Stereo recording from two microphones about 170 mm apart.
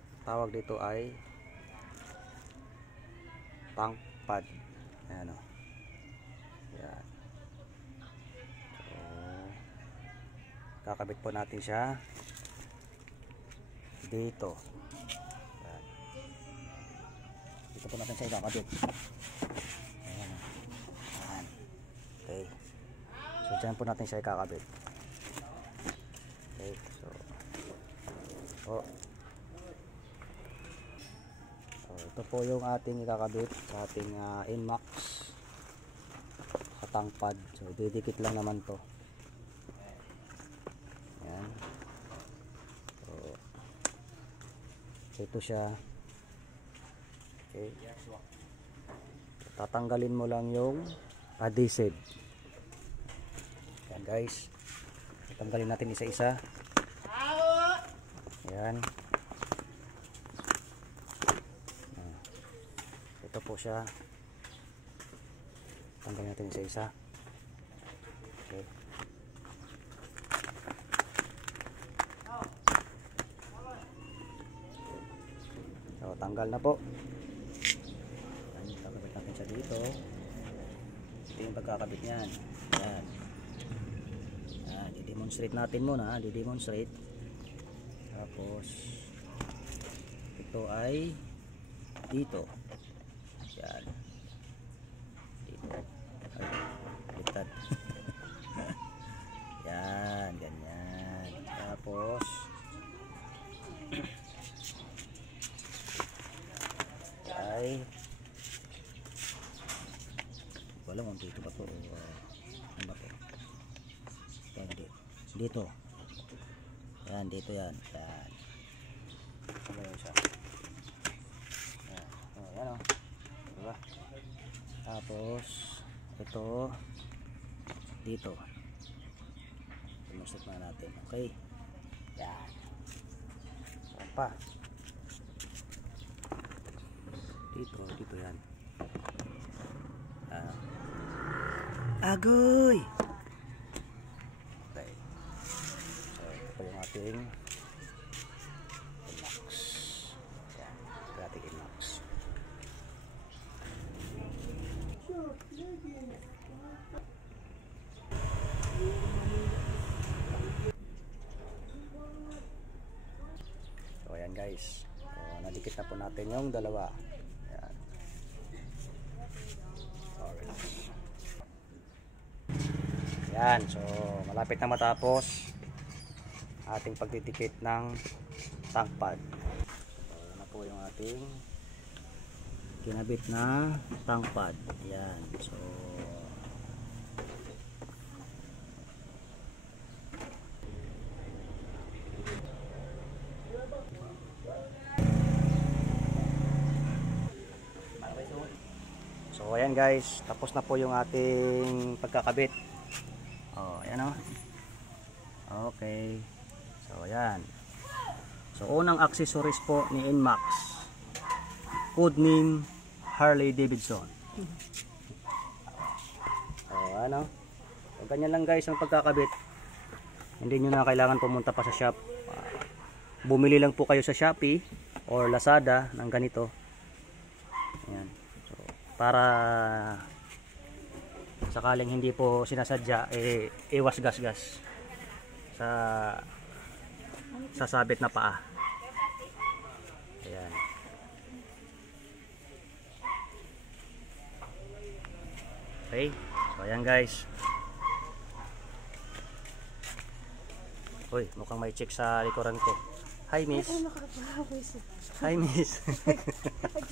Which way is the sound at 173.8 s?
Centre (ahead or behind).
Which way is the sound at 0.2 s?
15° left (ahead or behind).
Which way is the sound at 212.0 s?
25° left (ahead or behind).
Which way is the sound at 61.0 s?
40° right (ahead or behind).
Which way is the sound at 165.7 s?
20° left (ahead or behind).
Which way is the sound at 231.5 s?
25° left (ahead or behind).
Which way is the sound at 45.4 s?
35° left (ahead or behind).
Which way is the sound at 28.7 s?
Centre (ahead or behind).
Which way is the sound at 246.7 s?
10° left (ahead or behind).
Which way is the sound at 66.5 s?
25° left (ahead or behind).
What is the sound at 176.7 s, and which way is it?
Speech, 10° left (ahead or behind).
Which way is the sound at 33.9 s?
35° left (ahead or behind).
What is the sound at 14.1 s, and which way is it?
Wood, 20° left (ahead or behind).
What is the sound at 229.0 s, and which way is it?
Speech, 15° left (ahead or behind).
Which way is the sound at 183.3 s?
40° left (ahead or behind).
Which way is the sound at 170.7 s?
15° left (ahead or behind).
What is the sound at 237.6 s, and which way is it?
Speech, 15° left (ahead or behind).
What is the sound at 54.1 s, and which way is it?
Speech, 35° left (ahead or behind).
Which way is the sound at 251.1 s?
5° left (ahead or behind).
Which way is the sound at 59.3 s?
30° right (ahead or behind).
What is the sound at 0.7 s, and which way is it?
Speech, 15° left (ahead or behind).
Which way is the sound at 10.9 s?
15° left (ahead or behind).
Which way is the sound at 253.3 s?
15° right (ahead or behind).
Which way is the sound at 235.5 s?
5° left (ahead or behind).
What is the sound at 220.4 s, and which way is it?
Speech, 20° left (ahead or behind).